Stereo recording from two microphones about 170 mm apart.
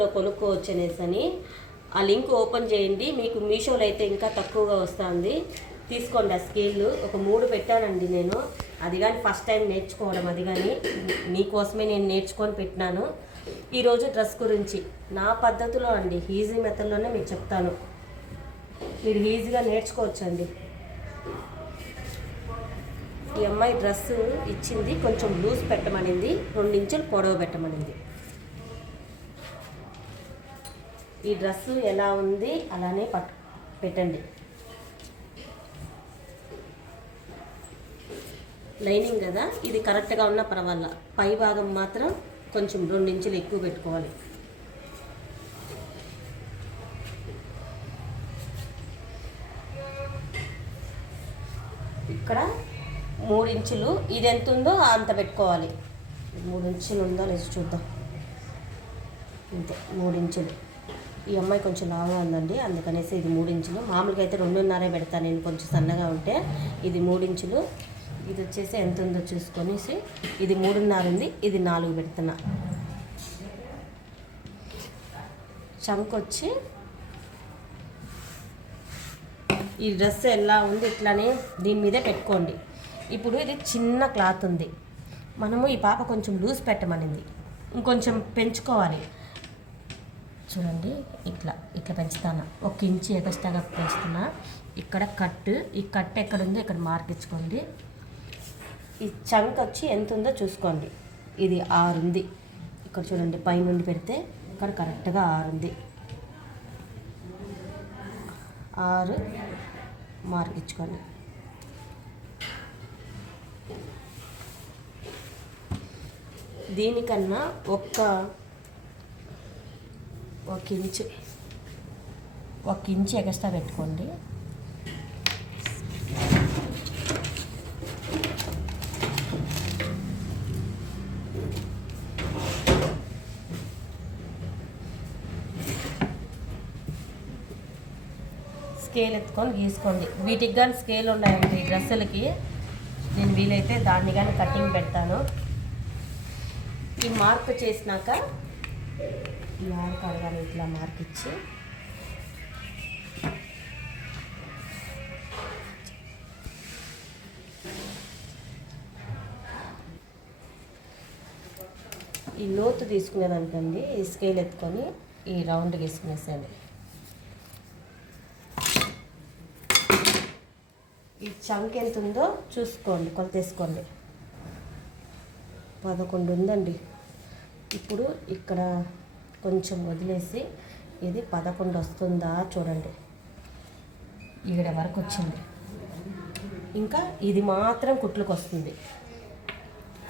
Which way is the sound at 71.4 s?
55° right (ahead or behind).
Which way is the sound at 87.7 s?
70° right (ahead or behind).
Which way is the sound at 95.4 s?
75° right (ahead or behind).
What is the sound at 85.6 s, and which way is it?
A woman's voice, 60° right (ahead or behind).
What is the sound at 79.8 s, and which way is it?
A woman's voice, 70° right (ahead or behind).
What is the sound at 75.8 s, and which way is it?
A woman's voice, 55° right (ahead or behind).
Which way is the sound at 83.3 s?
55° right (ahead or behind).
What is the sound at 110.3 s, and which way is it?
A woman's voice, 60° right (ahead or behind).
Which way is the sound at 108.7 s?
65° right (ahead or behind).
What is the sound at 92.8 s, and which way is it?
A woman's voice, 70° right (ahead or behind).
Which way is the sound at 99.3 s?
40° right (ahead or behind).